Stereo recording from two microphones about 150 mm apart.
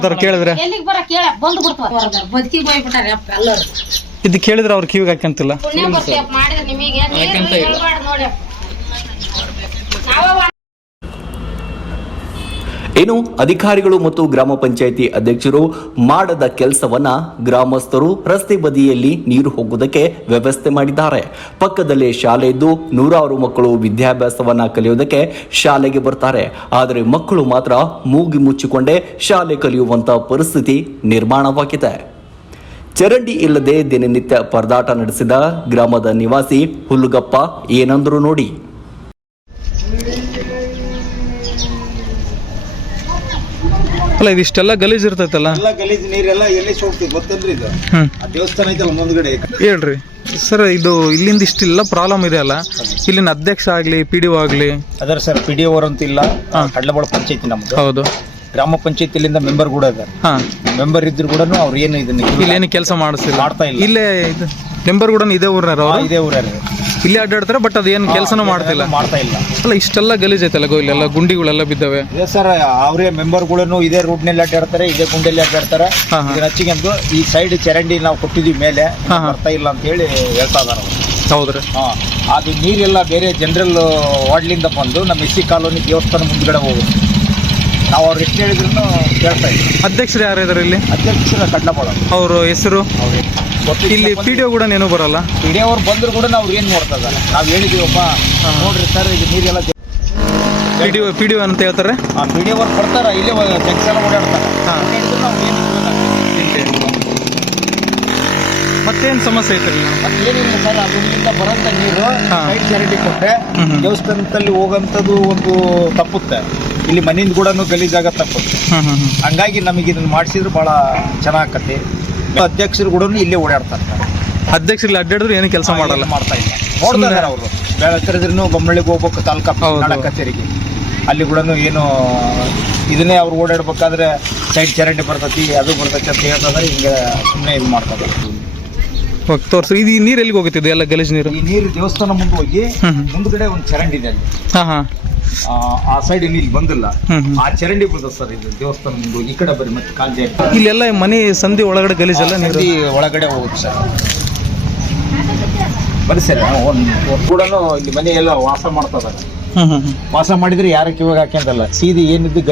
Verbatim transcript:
ಕೇಳಿದ್ರೆ ಎಲ್ಲಿಗೆ ಬರ ಕೇಳ ಬಂದು ಬಿಡ್ತಾರ ಬದುಕಿ ಹೋಗ್ಬಿಟ್ಟಾರೆ ಎಲ್ಲರೂ ಇದು ಕೇಳಿದ್ರೆ ಅವ್ರ ಕಿವಿಗೆ ಹಾಕಂತಿಲ್ಲ ಪುಣ್ಯ ಬರ್ತಿ ಮಾಡಿದ್ರೆ ನಿಮಗೆ ನೋಡಿ ಇನ್ನು ಅಧಿಕಾರಿಗಳು ಮತ್ತು ಗ್ರಾಮ ಪಂಚಾಯಿತಿ ಅಧ್ಯಕ್ಷರು ಮಾಡದ ಕೆಲಸವನ್ನ ಗ್ರಾಮಸ್ಥರು ರಸ್ತೆ ಬದಿಯಲ್ಲಿ ನೀರು ಹೋಗುವುದಕ್ಕೆ ವ್ಯವಸ್ಥೆ ಮಾಡಿದ್ದಾರೆ. ಪಕ್ಕದಲ್ಲೇ ಶಾಲೆ ಇದ್ದು ನೂರಾರು ಮಕ್ಕಳು ವಿದ್ಯಾಭ್ಯಾಸವನ್ನ ಕಲಿಯೋದಕ್ಕೆ ಶಾಲೆಗೆ ಬರ್ತಾರೆ. ಆದರೆ ಮಕ್ಕಳು ಮಾತ್ರ ಮೂಗಿ ಮುಚ್ಚಿಕೊಂಡೇ ಶಾಲೆ ಕಲಿಯುವಂತ ಪರಿಸ್ಥಿತಿ ನಿರ್ಮಾಣವಾಗಿದೆ. ಚರಂಡಿ ಇಲ್ಲದೆ ದಿನನಿತ್ಯ ಪರದಾಟ ನಡೆಸಿದ ಗ್ರಾಮದ ನಿವಾಸಿ ಹುಲ್ಲುಗಪ್ಪ ಏನಂದ್ರು ನೋಡಿ. ಅಲ್ಲ ಇದಿಷ್ಟೆಲ್ಲ ಗಲೀಜ್ ಇರ್ತೈತಲ್ಲ, ಎಲ್ಲ ಗಲೀಜ್ ನೀರೆಲ್ಲ ಎಲ್ಲಿ ಹೋಗ್ತೀವಿ ಗೊತ್ತಲ್ರಿ? ಇದು ಆ ದೇವಸ್ಥಾನ ಐತಲ್ಲ ಮುಂದ್ಗಡೆ. ಹೇಳ್ರಿ ಸರ್, ಇದು ಇಲ್ಲಿಂದ ಇಷ್ಟೆಲ್ಲ ಪ್ರಾಬ್ಲಮ್ ಇದೆ ಅಲ್ಲ, ಇಲ್ಲಿನ ಅಧ್ಯಕ್ಷ ಆಗ್ಲಿ ಪಿ ಡಿ ಒ ಆಗ್ಲಿ ಅದರ ಸರ್ ಪಿ ಡಿ ಒ ಅಂತ ಇಲ್ಲ, ಕಡ್ಲಬಾಳ ಪಂಚಾಯತಿ ನಮ್ದು. ಹೌದು, ಗ್ರಾಮ ಪಂಚಾಯತಿಲಿಂದ ಮೆಂಬರ್ ಕೂಡ ಇದ್ದಾರೆ. ಹಾ, ಮೆಂಬರ್ ಇದ್ರು ಕೂಡ ಅವ್ರು ಏನು ಇದನ್ನ ಇಲ್ಲೇನು ಕೆಲಸ ಮಾಡಿಸಿಲ್ಲ, ಮಾಡ್ತಾ ಇಲ್ಲ. ಇಲ್ಲೇ ಇದು ಮೆಂಬರ್ ಕೂಡ ಇದೇ ಊರ್ನಾರ ಅವರು ಇದೇ ಊರ ಇಲ್ಲೇ ಅಡ್ಡಾಡ್ತಾರೆ, ಬಟ್ ಅದೇನು ಕೆಲಸನೂ ಮಾಡ್ತಿಲ್ಲ ಮಾಡ್ತಾ ಇಲ್ಲ. ಅಲ್ಲ ಇಷ್ಟೆಲ್ಲ ಗಲೀಜ್ ಐತಲ್ಲ ಇಲ್ಲೆಲ್ಲ ಗುಂಡಿಗಳೆಲ್ಲ ಬಿದ್ದಾವೆ. ಇದೆ ಸರ್, ಅವರೇ ಮೆಂಬರ್ಗಳನ್ನು ಇದೇ ರೂಟ್ ನಲ್ಲಿ ಅಡ್ಡಾಡ್ತಾರೆ, ಇದೇ ಗುಂಡಲ್ಲಿ ಅಡ್ಡಾಡ್ತಾರೆ. ಹಚ್ಚಿಗೆಂದು ಈ ಸೈಡ್ ಚರಂಡಿ ನಾವು ಕೊಟ್ಟಿದ್ವಿ ಮೇಲೆ ಬರ್ತಾ ಇಲ್ಲ ಅಂತ ಹೇಳಿ ಹೇಳ್ತಾ ಇದಾರೆ. ಹೌದ್ರಿ? ಹಾ, ಅದು ನೀರೆಲ್ಲ ಬೇರೆ ಜನರಲ್ ವಾರ್ಡ್ಲಿಂದ ಬಂದು ನಮ್ಮ ಎಸ್ ಸಿ ಕಾಲೋನಿ ದೇವಸ್ಥಾನ ಮುಂದ್ಗಡೆ ಹೋಗುತ್ತೆ. ನಾವು ಅವ್ರು ಎಷ್ಟು ಹೇಳಿದ್ರು ಕೇಳ್ತಾ ಇದ್ದೀವಿ. ಅಧ್ಯಕ್ಷರು ಯಾರು ಇದಾರೆ ಇಲ್ಲಿ? ಅಧ್ಯಕ್ಷರ ಕಡ್ಲಬಾಳ. ಅವ್ರ ಹೆಸರು? ಇಲ್ಲಿ ಪಿ ಡಿ ಒ ಕೂಡ ಏನೂ ಬರಲ್ಲ. ಪಿ ಡಿ ಅವ್ರು ಬಂದ್ರು ಕೂಡ ನಾವು ಏನು ನೋಡ್ತಾ ಇದ್ದಾರೆ, ನಾವು ಹೇಳಿದೀವಪ್ಪ ನೋಡ್ರಿ ಸರ್ ಈಗ ನೀರೆಲ್ಲ P D O P D O ಅಂತ ಹೇಳ್ತಾರೆ. ಹಾಂ, ಪಿ ಡಿ ಅವ್ರು ಬರ್ತಾರೆ, ಇಲ್ಲೇ ಚೆಕ್ಸ್ ಎಲ್ಲ ಓಡಾಡ್ತಾರೆ. ಹಾಂ, ನಾವು ಏನು ಮತ್ತೇನು ಸಮಸ್ಯೆ ಐತೆ? ಮತ್ತೇನಿಲ್ಲ ಸರ್, ಅದರಿಂದ ಬರೋಂಥ ನೀರು ಸೈಡ್ ಚರಂಡಿ ಕೊಟ್ಟರೆ ದೇವಸ್ಥಾನದಲ್ಲಿ ಹೋಗೋಂಥದ್ದು ಒಂದು ತಪ್ಪುತ್ತೆ, ಇಲ್ಲಿ ಮನೆಯಿಂದ ಕೂಡ ಗಲೀಜಾಗ ತಪ್ಪುತ್ತೆ. ಹಂಗಾಗಿ ನಮಗೆ ಇದನ್ನ ಮಾಡಿಸಿದ್ರು ಭಾಳ ಚೆನ್ನಾಗತ್ತೆ. ಅಧ್ಯಕ್ಷರು ಕೂಡ ಇಲ್ಲೇ ಓಡಾಡ್ತಾರೆ. ಅಧ್ಯಕ್ಷರು ಅಡ್ಡಾಡಿದ್ರು ಏನು ಕೆಲಸ ಮಾಡಲ್ಲ, ಮಾಡ್ತಾ ಇಲ್ಲ. ನೋಡ್ತಾರೆ ಅವರು ಬೆಳಕರಿದ್ರು ಬೊಮ್ಮಳ್ಳಿಗೆ ಹೋಗ್ಬೇಕು ತಾಲೂಕಾ ಕಚೇರಿಗೆ, ಅಲ್ಲಿ ಕೂಡ ಏನು ಇದನ್ನೇ ಅವ್ರು ಓಡಾಡ್ಬೇಕಾದ್ರೆ ಸೈಡ್ ಚರಂಡಿ ಬರ್ತೈತಿ ಅದು ಬರ್ತೈತಿ ಅಂತ ಹೇಳ್ತಾರೆ. ಹಿಂಗೆ ಸುಮ್ಮನೆ ಇದು ಮಾಡ್ತಾರೆ. ಓಕೆ, ತೋರಿಸಿ. ಇದು ನೀರು ಎಲ್ಲಿಗೆ ಹೋಗುತ್ತಿದೆ? ಎಲ್ಲ ಗಲೀಜ್ ನೀರು ಈ ನೀರು ದೇವಸ್ಥಾನ ಮುಂದೆ ಹೋಗಿ ಮುಂದ್ಗಡೆ ಒಂದು ಚರಂಡಿ ಇದೆ ಅಲ್ಲಿ. ಹಾಂ ಹಾಂ, ಆ ಸೈಡ್ ಇಲ್ಲಿ ಬಂದಿಲ್ಲ, ಆ ಚರಂಡಿ ಬರ್ತದೆ ಸರ್. ಇದು ದೇವಸ್ಥಾನ ಮುಂದೆ ಈ ಕಡೆ ಬರೀ ಮತ್ತೆ ಕಾಂಜೆ ಇಲ್ಲೆಲ್ಲ ಮನೆ ಸಂಧಿ ಒಳಗಡೆ ಗಲೀಜ್ ಎಲ್ಲ ಸಂಧಿ ಒಳಗಡೆ ಹೋಗುತ್ತೆ ಸರ್. ಬರೀ ಸರ್ ಕೂಡ ಇಲ್ಲಿ ಮನೆ ಎಲ್ಲ ವಾಸ ಮಾಡ್ತಾ ಇದ್ದಾರೆ. ವಾಸ ಮಾಡಿದ್ರೆ ಯಾರ ಕಿವಾಗ ಹಾಕ್ಯಂತಲ್ಲ, ಸೀದಿ ಏನಿದ್ದು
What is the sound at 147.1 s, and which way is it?
A man's voice, 10° left (ahead or behind).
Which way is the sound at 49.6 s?
5° left (ahead or behind).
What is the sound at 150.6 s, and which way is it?
A man's voice, 15° left (ahead or behind).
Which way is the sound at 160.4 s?
35° right (ahead or behind).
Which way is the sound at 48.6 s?
90° right.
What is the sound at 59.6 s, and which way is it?
Speech, 5° left (ahead or behind).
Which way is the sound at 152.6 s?
90° left.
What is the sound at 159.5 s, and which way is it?
A man's voice, 5° left (ahead or behind).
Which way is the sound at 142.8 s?
10° left (ahead or behind).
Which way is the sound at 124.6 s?
25° left (ahead or behind).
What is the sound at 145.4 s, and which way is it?
Speech, 35° left (ahead or behind).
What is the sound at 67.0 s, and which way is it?
Speech, 15° left (ahead or behind).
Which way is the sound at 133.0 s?
10° left (ahead or behind).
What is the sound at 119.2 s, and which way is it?
Speech, 5° left (ahead or behind).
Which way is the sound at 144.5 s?
10° left (ahead or behind).